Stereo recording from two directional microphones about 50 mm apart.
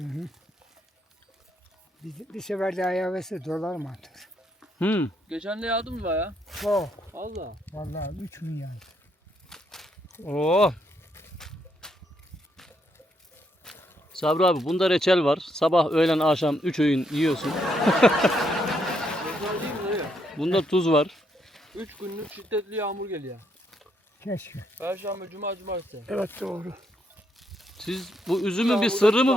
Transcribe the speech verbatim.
Hı hı. Bir, bir sefer daha yağvesi dolar mı atır? Hı. Geçen de yağdı mı bayağı? Çok. Valla. Valla üç bin yağdı. Oo. Sabri abi bunda reçel var. Sabah, öğlen, akşam üç öğün yiyorsun. Bunda tuz var. üç günlük şiddetli yağmur geliyor. Keşke. Perşembe, cuma, cumartesi. Evet doğru. Siz bu üzümün bir sırrı mı var?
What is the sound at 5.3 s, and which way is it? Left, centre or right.
Speech, centre.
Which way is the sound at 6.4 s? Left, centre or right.
Centre.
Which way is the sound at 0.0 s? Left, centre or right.
Centre.